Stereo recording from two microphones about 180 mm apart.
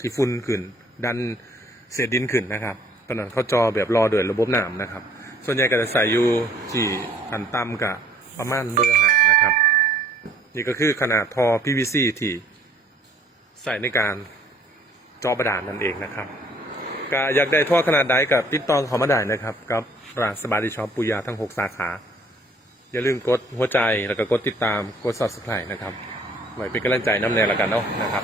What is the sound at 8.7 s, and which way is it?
Doorbell, 50° right (ahead or behind).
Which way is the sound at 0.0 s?
15° left (ahead or behind).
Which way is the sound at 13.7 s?
10° left (ahead or behind).